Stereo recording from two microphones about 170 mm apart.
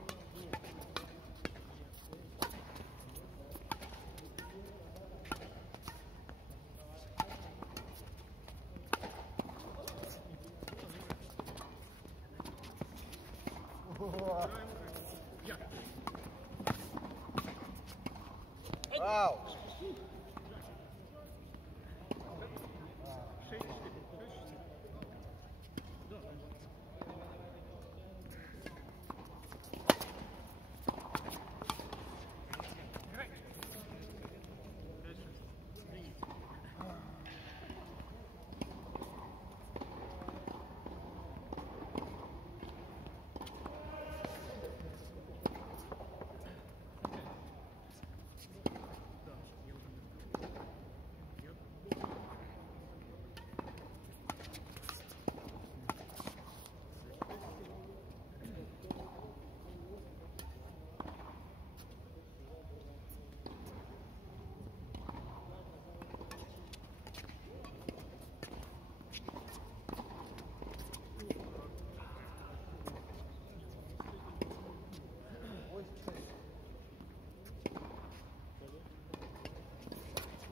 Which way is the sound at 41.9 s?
60° right (ahead or behind).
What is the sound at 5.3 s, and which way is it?
Chop, 10° left (ahead or behind).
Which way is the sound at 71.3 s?
55° right (ahead or behind).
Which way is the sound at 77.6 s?
60° right (ahead or behind).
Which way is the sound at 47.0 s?
15° right (ahead or behind).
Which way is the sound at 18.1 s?
55° right (ahead or behind).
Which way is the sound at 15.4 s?
10° left (ahead or behind).